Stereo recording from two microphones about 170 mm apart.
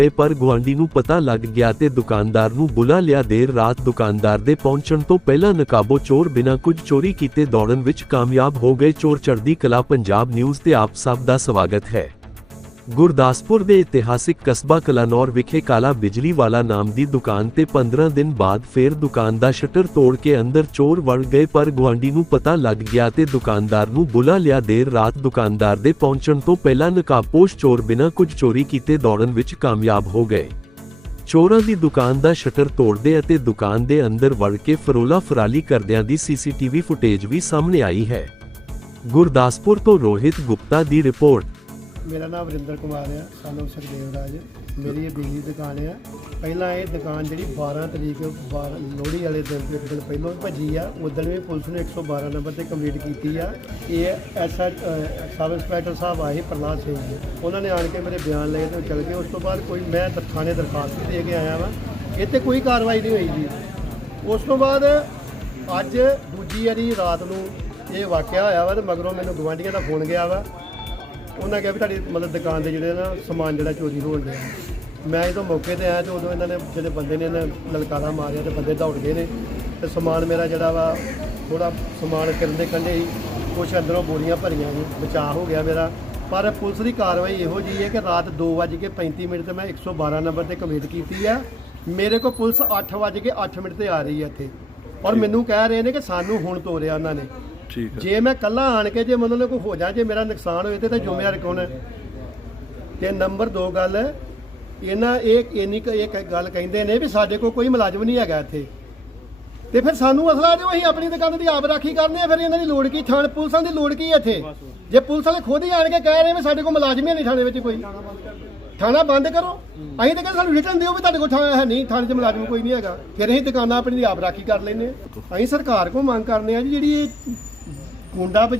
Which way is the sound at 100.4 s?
10° right (ahead or behind).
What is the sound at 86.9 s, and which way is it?
Speech, 15° right (ahead or behind).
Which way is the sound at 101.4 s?
10° right (ahead or behind).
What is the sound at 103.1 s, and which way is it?
Speech, 10° right (ahead or behind).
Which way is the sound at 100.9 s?
25° right (ahead or behind).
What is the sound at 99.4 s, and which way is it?
Speech, 25° right (ahead or behind).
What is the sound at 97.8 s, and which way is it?
Speech, 10° right (ahead or behind).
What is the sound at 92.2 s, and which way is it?
Speech, 10° right (ahead or behind).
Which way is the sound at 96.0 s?
10° right (ahead or behind).